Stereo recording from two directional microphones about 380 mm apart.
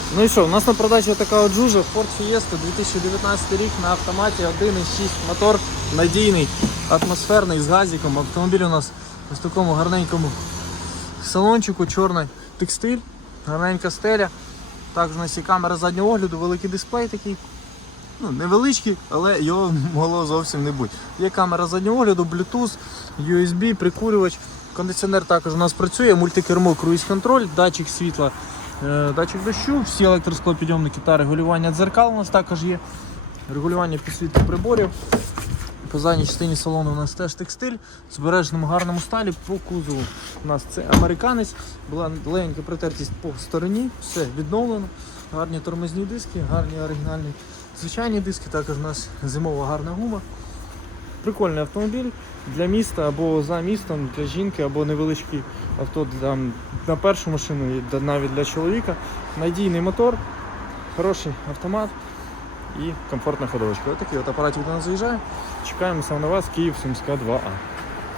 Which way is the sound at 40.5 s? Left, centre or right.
Centre.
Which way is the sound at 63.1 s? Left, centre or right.
Centre.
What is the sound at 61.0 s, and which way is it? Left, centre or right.
Speech, centre.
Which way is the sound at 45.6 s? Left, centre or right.
Centre.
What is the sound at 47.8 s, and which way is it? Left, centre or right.
Speech, centre.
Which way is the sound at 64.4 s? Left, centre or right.
Centre.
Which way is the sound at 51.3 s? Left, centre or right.
Centre.